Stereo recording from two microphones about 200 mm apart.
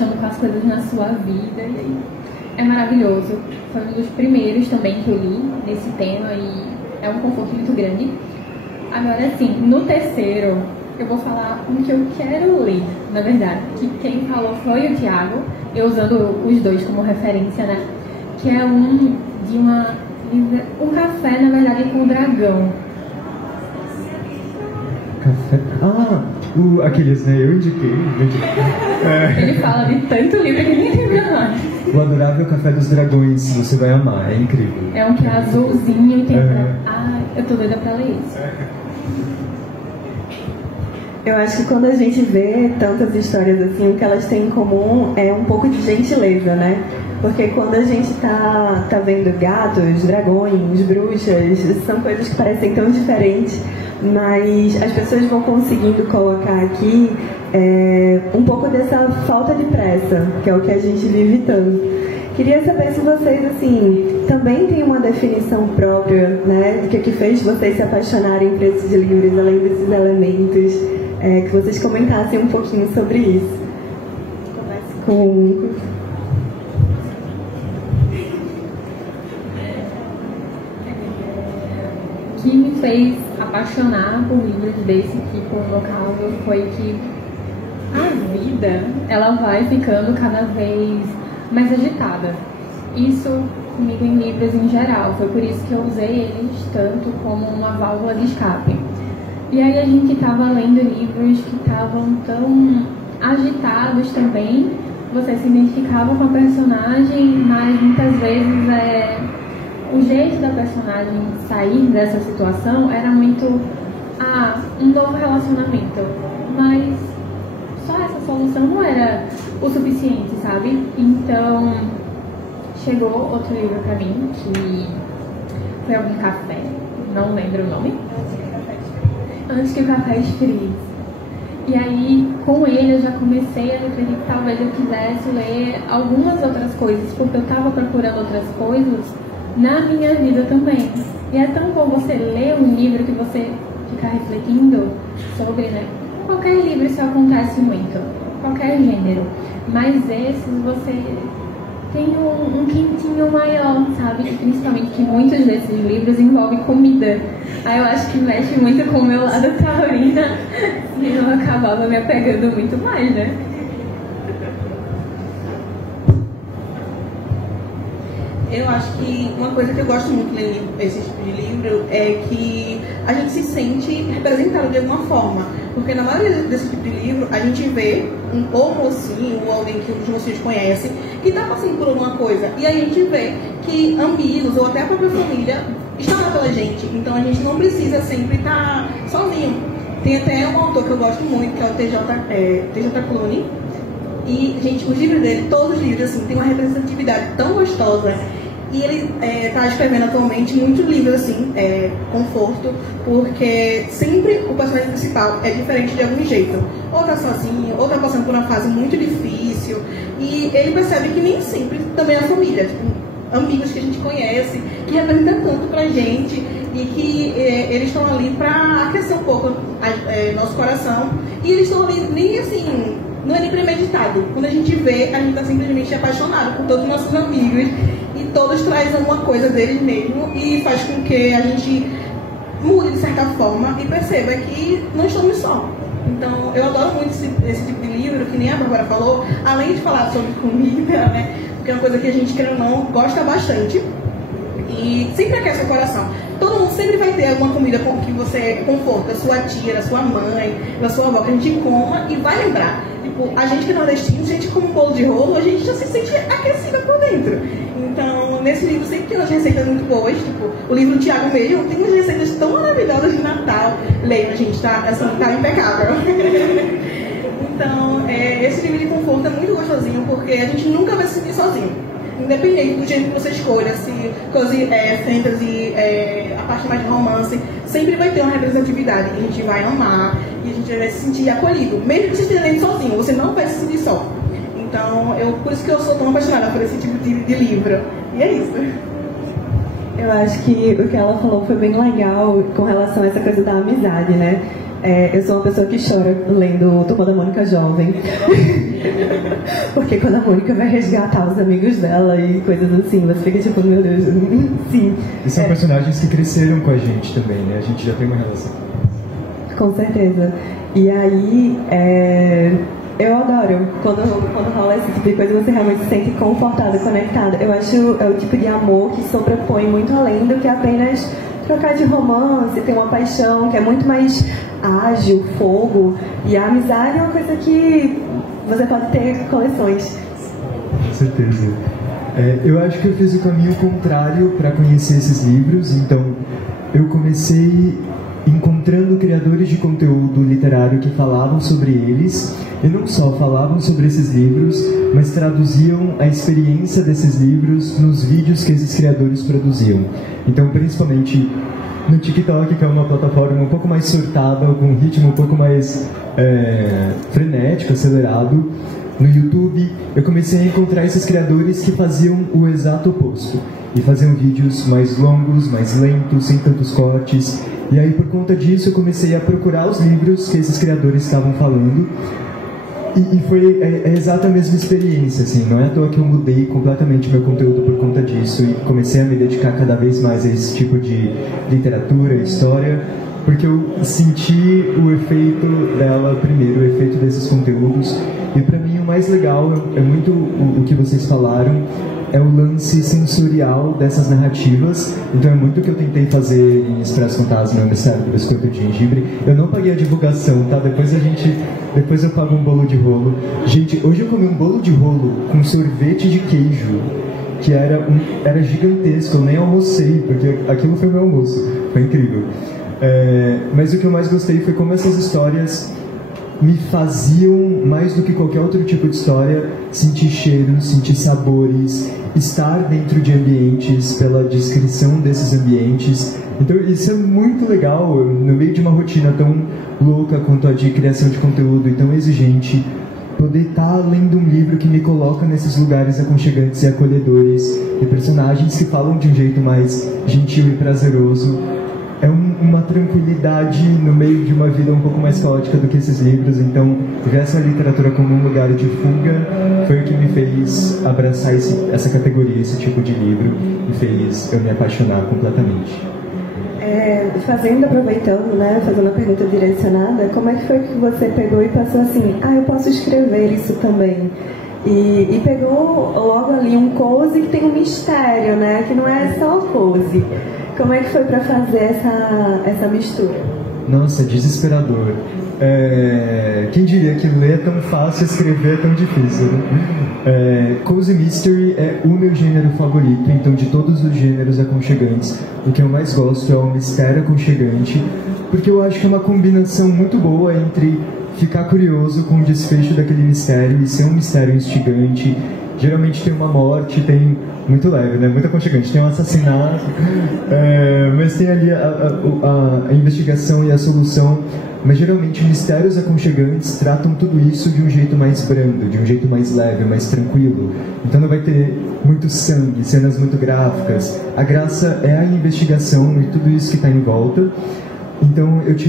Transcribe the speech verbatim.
as coisas na sua vida, e aí é maravilhoso. Foi um dos primeiros também que eu li nesse tema e é um conforto muito grande. Agora sim, no terceiro eu vou falar um que eu quero ler, na verdade, que quem falou foi o Thiago, eu usando os dois como referência, né? Que é um de uma... um café, na verdade, com o dragão. Café... Ah, o, aqueles, né? Eu indiquei. Eu indiquei. É. Ele fala de tanto livro que nem termina mais. O Adorável Café dos Dragões, você vai amar, é incrível. É um que é azulzinho e tem... É. Pra... Ah, eu tô doida pra ler isso. Eu acho que quando a gente vê tantas histórias assim, o que elas têm em comum é um pouco de gentileza, né? Porque quando a gente tá, tá vendo gatos, dragões, bruxas, são coisas que parecem tão diferentes, mas as pessoas vão conseguindo colocar aqui é, um pouco dessa falta de pressa, que é o que a gente vive tanto. Queria saber se vocês, assim, também têm uma definição própria, né, do que, que fez vocês se apaixonarem por esses livros, além desses elementos, é, que vocês comentassem um pouquinho sobre isso. Comece com... O que me fez apaixonar por livros desse tipo, no caso, foi que a vida, ela vai ficando cada vez mais agitada. Isso comigo em livros em geral, foi por isso que eu usei eles tanto como uma válvula de escape. E aí a gente estava lendo livros que estavam tão agitados também, você se identificava com a personagem, mas muitas vezes é... o jeito da personagem sair dessa situação era muito, ah, um novo relacionamento, mas só essa solução não era o suficiente, sabe? Então, chegou outro livro pra mim, que foi algum café, não lembro o nome, Antes que o Café Esfrie. E aí, com ele, eu já comecei a refletir que talvez eu quisesse ler algumas outras coisas, porque eu estava procurando outras coisas na minha vida também. E é tão bom você ler um livro que você fica refletindo sobre, né? Qualquer livro isso acontece muito, qualquer gênero. Mas esses você tem um, um quentinho maior, sabe? E principalmente que muitos desses livros envolvem comida. Aí eu acho que mexe muito com o meu lado taurina e eu acabava me apegando muito mais, né? Eu acho que uma coisa que eu gosto muito de ler esse tipo de livro é que a gente se sente representado de alguma forma. Porque na maioria desse tipo de livro, a gente vê um ou mocinho, ou alguém que os mocinhos conhecem, que está passando por alguma coisa. E aí a gente vê que amigos, ou até a própria família, estão lá pela gente. Então a gente não precisa sempre estar sozinho. Tem até um autor que eu gosto muito, que é o T J É, T J Klune. E, gente, os livros dele, todos os livros, assim, tem uma representatividade tão gostosa. E ele está é, escrevendo atualmente muitos livros, assim, é, conforto, porque sempre o personagem principal é diferente de algum jeito. Ou está sozinho, ou está passando por uma fase muito difícil. E ele percebe que nem sempre também é a família, tipo, amigos que a gente conhece, que representam tanto pra gente e que é, eles estão ali para aquecer um pouco a, é, nosso coração. E eles estão ali nem assim... não é nem premeditado. Quando a gente vê, a gente está simplesmente apaixonado por todos os nossos amigos e todos trazem alguma coisa deles mesmo e faz com que a gente mude de certa forma e perceba que não estamos só. Então, eu adoro muito esse, esse tipo de livro, que nem a Bárbara falou, além de falar sobre comida, né? Porque é uma coisa que a gente, quer ou não, gosta bastante e sempre aquece o coração. Todo mundo sempre vai ter alguma comida com que você conforta, da sua tia, da sua mãe, da sua avó, que a gente coma e vai lembrar. Tipo, a gente que é nordestino, se a gente come um bolo de rolo, a gente já se sente aquecida por dentro. Então, nesse livro sempre tem umas receitas muito boas, tipo, o livro do Thiago mesmo tem umas receitas tão maravilhosas de Natal. Leiam, gente, tá, essa tá impecável. Então, é, esse livro de conforto é muito gostosinho, porque a gente nunca vai se sentir sozinho. Independente do jeito que você escolha, se Coisa, é, fantasy, é, a parte mais de romance, sempre vai ter uma representatividade que a gente vai amar e a gente vai se sentir acolhido. Mesmo que você esteja lendo sozinho, você não vai se sentir só. Então, eu, por isso que eu sou tão apaixonada por esse tipo de, de livro. E é isso. Eu acho que o que ela falou foi bem legal com relação a essa coisa da amizade, né? É, eu sou uma pessoa que chora lendo Turma da Mônica Jovem. Porque quando a Mônica vai resgatar os amigos dela e coisas assim, você fica tipo, meu Deus, sim. E são é. personagens que cresceram com a gente também, né? A gente já tem uma relação. Com certeza. E aí, é... eu adoro quando, quando rola esse tipo de coisa, você realmente se sente confortada, conectada. Eu acho é o tipo de amor que sobrepõe muito além do que apenas trocar de romance, ter uma paixão que é muito mais ágil, fogo. E a amizade é uma coisa que você pode ter coleções. Com certeza. É, eu acho que eu fiz o caminho contrário para conhecer esses livros. Então, eu comecei encontrando criadores de conteúdo literário que falavam sobre eles, e não só falavam sobre esses livros, mas traduziam a experiência desses livros nos vídeos que esses criadores produziam. Então, principalmente no TikTok, que é uma plataforma um pouco mais surtada, com um ritmo um pouco mais é, frenético, acelerado. No YouTube, eu comecei a encontrar esses criadores que faziam o exato oposto. E faziam vídeos mais longos, mais lentos, sem tantos cortes. E aí, por conta disso, eu comecei a procurar os livros que esses criadores estavam falando. E, e foi é, é exata a mesma experiência, assim. Não é à toa que eu mudei completamente meu conteúdo por conta disso. E comecei a me dedicar cada vez mais a esse tipo de literatura, história. Porque eu senti o efeito dela primeiro, o efeito desses conteúdos. E pra mim o mais legal é muito o, o que vocês falaram, é o lance sensorial dessas narrativas. Então é muito o que eu tentei fazer em Expresso Fantasma, Mistério do Biscoito de Gengibre. Eu não paguei a divulgação, tá? Depois a gente... Depois eu pago um bolo de rolo. Gente, hoje eu comi um bolo de rolo com sorvete de queijo, que era, um, era gigantesco. Eu nem almocei, porque aquilo foi meu almoço. Foi incrível. É, mas o que eu mais gostei foi como essas histórias me faziam, mais do que qualquer outro tipo de história, sentir cheiros, sentir sabores, estar dentro de ambientes pela descrição desses ambientes. Então isso é muito legal, no meio de uma rotina tão louca quanto a de criação de conteúdo e tão exigente, poder estar lendo um livro que me coloca nesses lugares aconchegantes e acolhedores, e personagens que falam de um jeito mais gentil e prazeroso. É um, uma tranquilidade no meio de uma vida um pouco mais caótica do que esses livros. Então, ver essa literatura como um lugar de fuga foi o que me fez abraçar esse, essa categoria, esse tipo de livro, e fez eu me apaixonar completamente. É, fazendo, aproveitando, né, fazendo a pergunta direcionada, como é que foi que você pegou e passou assim, ah, eu posso escrever isso também? E, e pegou logo ali um cozy que tem um mistério, né, que não é só cozy. Como é que foi para fazer essa, essa mistura? Nossa, desesperador. É... Quem diria que ler é tão fácil, escrever é tão difícil, né? É... Cozy Mystery é o meu gênero favorito, então de todos os gêneros aconchegantes, o que eu mais gosto é o mistério aconchegante, porque eu acho que é uma combinação muito boa entre ficar curioso com o desfecho daquele mistério e ser um mistério instigante. Geralmente tem uma morte, tem... Muito leve, né? Muito aconchegante. Tem um assassinato, é, mas tem ali a, a, a investigação e a solução. Mas geralmente mistérios aconchegantes tratam tudo isso de um jeito mais brando, de um jeito mais leve, mais tranquilo. Então não vai ter muito sangue, cenas muito gráficas. A graça é a investigação e tudo isso que está em volta. Então eu tive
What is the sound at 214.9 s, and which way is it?
A woman's voice, 55° left (ahead or behind).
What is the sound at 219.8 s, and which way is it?
A woman's voice, 55° left (ahead or behind).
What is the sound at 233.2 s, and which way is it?
A woman's voice, 55° left (ahead or behind).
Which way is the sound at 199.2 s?
55° left (ahead or behind).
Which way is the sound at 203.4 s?
55° left (ahead or behind).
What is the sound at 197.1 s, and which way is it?
A woman's voice, 55° left (ahead or behind).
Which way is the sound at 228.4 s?
55° left (ahead or behind).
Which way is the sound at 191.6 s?
55° left (ahead or behind).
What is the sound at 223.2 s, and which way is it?
A woman's voice, 55° left (ahead or behind).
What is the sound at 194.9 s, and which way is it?
A woman's voice, 55° left (ahead or behind).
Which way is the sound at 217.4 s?
55° left (ahead or behind).